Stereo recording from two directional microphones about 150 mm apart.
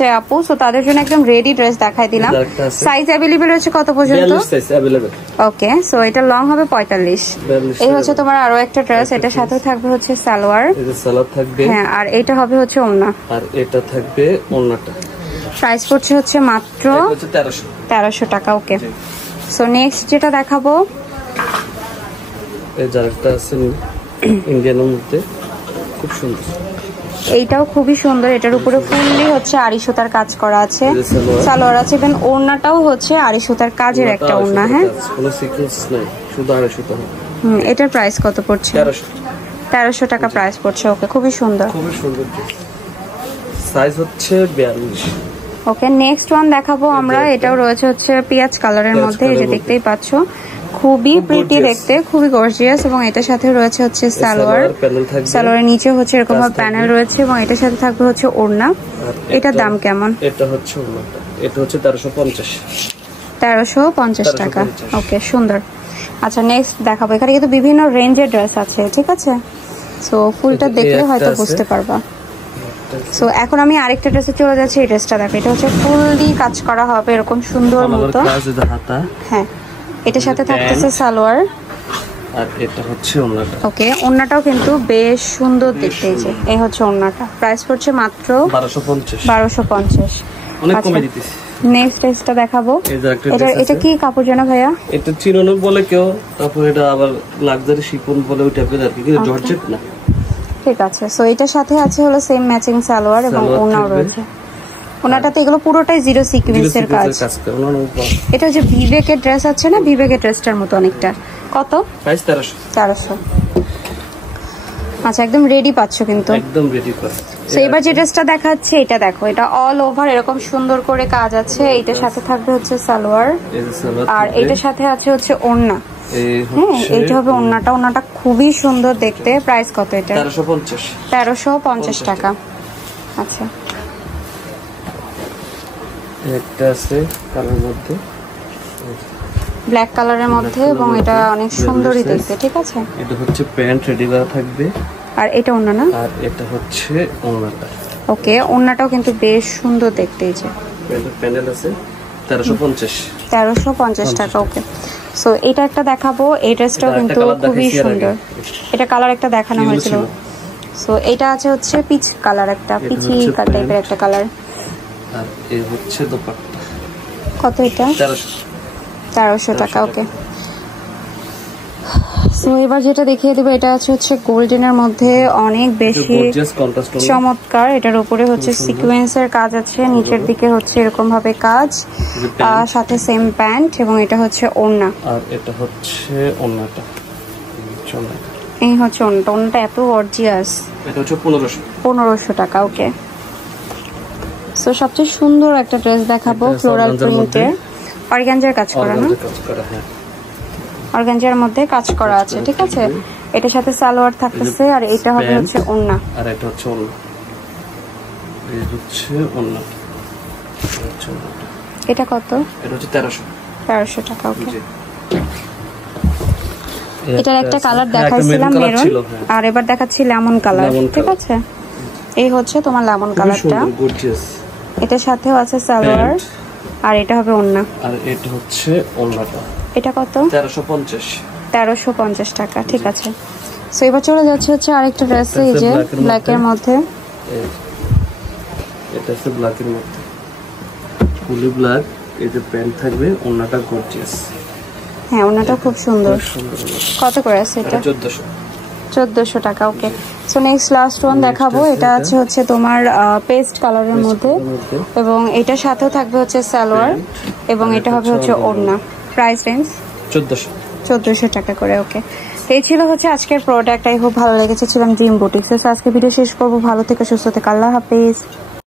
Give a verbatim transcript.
আপু, সো তাদের জন্য একদম রেডি ড্রেস দেখাই দিলাম। সাইজ अवेलेबल রয়েছে কত পর্যন্ত? ওকে, সো এটা লং হবে পঁয়তাল্লিশ। এই হচ্ছে তোমার আরো একটা ড্রেস, এটা সাথে থাকবে হচ্ছে সালোয়ার, এটা সালোয়ার থাকবে, হ্যাঁ, আর এটা হবে হচ্ছে ওড়না, আর এটা থাকবে ওড়নাটা। প্রাইস পড়ছে হচ্ছে মাত্র তেরোশো টাকা। ওকে, সো নেক্সট যেটা দেখাবো, এই জারটা আছে ইন্ডিয়ানের মধ্যে, খুব সুন্দর, এইটাও খুবই সুন্দর। এটার উপরে ফুললি হচ্ছে আড়ি সুতার কাজ করা আছে, সালোয়ার আছে, এবং ওড়নাটাও হচ্ছে আড়ি সুতার কাজের একটা ওড়না। হ্যাঁ, কোনো সিকোয়েন্স নাই, শুধু আড়ি সুতা। হুম, এটার প্রাইস কত পড়ছে? তেরোশো টাকা প্রাইস পড়ছে। ওকে, খুবই সুন্দর, খুবই সুন্দর। সাইজ হচ্ছে বিয়াল্লিশ। ওকে, নেক্সট ওয়ান দেখাবো আমরা, এটাও রয়েছে হচ্ছে পিয়াজ কালারের মধ্যে, এই যে দেখতেই পাচ্ছো, খুবই প্রিটি দেখতে, খুবই গর্জিয়াস, এবং এটার সাথে রয়েছে হচ্ছে সালোয়ার, সালোয়ারের নিচে হচ্ছে এরকম ভাবে প্যানেল রয়েছে, এবং এটার সাথে থাকবে হচ্ছে ওড়না। এটার দাম কেমন? এটা হচ্ছে ওড়নাটা, এটা হচ্ছে তেরোশো পঞ্চাশ। তেরোশো পঞ্চাশ টাকা। ওকে, সুন্দর। আচ্ছা, নেক্সট দেখাবো, এখানে কিন্তু বিভিন্ন রেঞ্জের ড্রেস আছে, ঠিক আছে, সো ফুলটা দেখলে হয়তো বুঝতে পারবা। সো এখন আমি আরেকটা ড্রেসে চলে যাচ্ছি, এই ড্রেসটা দেখো, এটা হচ্ছে ফুললি কাজ করা হবে এরকম সুন্দর মতো, হ্যাঁ, এটার সাথে থাকতেছে সালোয়ার, আর এটা হচ্ছে ওড়নাটা। ওকে, ওড়নাটাও কিন্তু বেশ সুন্দর দেখতে, এই যে এই হচ্ছে ওড়নাটা। প্রাইস পড়ছে মাত্র বারোশো পঞ্চাশ। অনেক কমে দিতেছি। নেক্সট ড্রেসটা দেখাবো, এটা এটা কি কাপড় জানা ভাইয়া? এটা চিননো বলে কেউ, তারপর এটা আবার লাক্সারি শিফন বলে, ওই টাইপের আর কি, কিন্তু জর্জেট না। ঠিক আছে, সো এটার সাথে আছে হলো সেম ম্যাচিং সালোয়ার এবং ওড়নাও রয়েছে। ওনাটাতে এগুলো পুরোটাই জিরো সিকোয়েন্সের কাজ। এটা যে বিবেকের ড্রেস আছে না, বিবেকের ড্রেসটার মতো অনেকটা। কত? প্রাইস তেরোশো। তেরোশো। আচ্ছা, একদম রেডি পাচ্ছো কিন্তু, একদম রেডি পাচ্ছ। সো এবার যে ড্রেসটা দেখাচ্ছে, এটা দেখো, এটা অল ওভার এরকম সুন্দর করে কাজ আছে, এটার সাথে থাকবে হচ্ছে সালোয়ার, আর এটার সাথে আছে হচ্ছে ওড়না। হ্যাঁ, এইটা হবে ওড়নাটা। ওড়নাটা খুবই সুন্দর দেখতে। প্রাইস কত এটা? তেরোশো পঞ্চাশ। তেরোশো পঞ্চাশ টাকা। আচ্ছা, একটা আছে কালার মধ্যে, ব্ল্যাক কালারের মধ্যে, এবং এটা অনেক সুন্দরই দেখতে, ঠিক আছে। এটা হচ্ছে প্যান্ট রেডি করা থাকবে, আর এটা ওড়না না, আর এটা হচ্ছে ওড়নাটা। ওকে, ওড়নাটাও কিন্তু বেশ সুন্দর দেখতে, এই যে প্যানেল আছে। তেরোশো পঞ্চাশ। তেরোশো পঞ্চাশ টাকা। ওকে, সো এটা একটা দেখাবো, এই ড্রেসটাও কিন্তু খুবই সুন্দর। এটা কালার একটা দেখানো হয়েছিল, সো এটা আছে হচ্ছে পিচ কালার, একটা পিচি টাইপের একটা কালার, আর এই হচ্ছে দোপাট্টা। কত এটা? তেরোশো। তেরোশো টাকা। ওকে, সো এবার যেটা দেখিয়ে দেবো, এটা আছে হচ্ছে গোল্ডেনের মধ্যে, অনেক বেশি চমৎকার। এটার উপরে হচ্ছে সিকোয়েন্সের কাজ আছে, নিচের দিকে হচ্ছে এরকম ভাবে কাজ, সাথে সেম প্যান্ট, এবং এটা হচ্ছে ওড়না, আর এটা হচ্ছে ওড়নাটা। এই হচ্ছে ওড়নাটা। ওড়নাটা এত গর্জিয়াস। এটা হচ্ছে পনেরোশো। পনেরোশো টাকা। ওকে, সো সবচেয়ে সুন্দর একটা ড্রেস দেখাবো, ফ্লোরাল প্রিন্টে, অর্গানজার কাজ করা না, অর্গানজার মধ্যে কাজ করা আছে, ঠিক আছে। এটার সাথে সালোয়ার থাকতেছে, আর এটা হবে হচ্ছে ওড়না, আর এটা হচ্ছে ওড়না, এই হচ্ছে ওড়না। এটা কত? এটা হচ্ছে তেরোশো। তেরোশো টাকা। ওকে, এটার একটা কালার দেখাইছিলাম মেরুন, আর এবার দেখাচ্ছি লেমন কালার, ঠিক আছে। এই হচ্ছে তোমার লেমন কালারটা, এটার সাথেও আছে সালোয়ার, আর এটা হবে ওড়না, আর এটা হচ্ছে ওড়নাটা। এটা কত? তেরোশো পঞ্চাশ। তেরোশো পঞ্চাশ টাকা। ঠিক আছে, সো এবার চলে যাচ্ছে হচ্ছে আরেকটা ড্রেস, এই যে ব্ল্যাক এর মধ্যে, এটা হচ্ছে ব্ল্যাক এর মধ্যে, ফুলি ব্ল্যাক। এই যে প্যান্ট থাকবে, ওড়নাটা গর্জিয়াস। হ্যাঁ, ওড়নাটা খুব সুন্দর। কত করে আছে এটা? চোদ্দশো। চোদ্দশো টাকা। ওকে, সো নেক্সট লাস্ট ওয়ান দেখাবো, এটা আছে হচ্ছে তোমার পেস্ট কালারের মধ্যে, এবং এটার সাথেও থাকবে হচ্ছে সালোয়ার, এবং এটা হবে হচ্ছে ওড়না। প্রাইস রেঞ্জ চোদ্দশো। চোদ্দশো টাকা করে। ওকে, এই ছিল হচ্ছে আজকের প্রোডাক্ট। আই হোপ ভালো লেগেছে। ছিলাম জিম বুটিক্স। আজকে ভিডিও শেষ করবো। ভালো থেকে সুস্থ থেকে, আল্লাহ হাফেজ।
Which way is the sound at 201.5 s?
5° left (ahead or behind).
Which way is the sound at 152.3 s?
Centre (ahead or behind).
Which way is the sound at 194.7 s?
30° left (ahead or behind).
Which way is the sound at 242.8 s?
Centre (ahead or behind).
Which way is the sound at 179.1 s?
5° left (ahead or behind).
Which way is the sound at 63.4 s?
15° left (ahead or behind).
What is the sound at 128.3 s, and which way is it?
A woman's voice, 20° left (ahead or behind).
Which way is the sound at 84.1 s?
5° left (ahead or behind).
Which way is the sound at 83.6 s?
25° left (ahead or behind).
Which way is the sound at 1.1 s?
20° left (ahead or behind).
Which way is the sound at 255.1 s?
Centre (ahead or behind).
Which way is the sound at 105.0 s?
20° left (ahead or behind).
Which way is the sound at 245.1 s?
20° left (ahead or behind).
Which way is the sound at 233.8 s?
25° left (ahead or behind).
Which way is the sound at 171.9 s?
35° left (ahead or behind).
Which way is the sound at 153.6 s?
20° left (ahead or behind).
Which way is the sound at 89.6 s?
5° left (ahead or behind).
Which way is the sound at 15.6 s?
20° left (ahead or behind).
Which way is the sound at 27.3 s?
15° left (ahead or behind).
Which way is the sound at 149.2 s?
5° left (ahead or behind).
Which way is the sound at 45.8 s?
15° left (ahead or behind).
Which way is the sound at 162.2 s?
15° left (ahead or behind).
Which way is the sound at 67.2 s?
20° left (ahead or behind).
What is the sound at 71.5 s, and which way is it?
A woman's voice, 20° left (ahead or behind).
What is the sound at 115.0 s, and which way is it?
A woman's voice, 20° left (ahead or behind).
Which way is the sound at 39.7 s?
5° left (ahead or behind).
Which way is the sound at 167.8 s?
Centre (ahead or behind).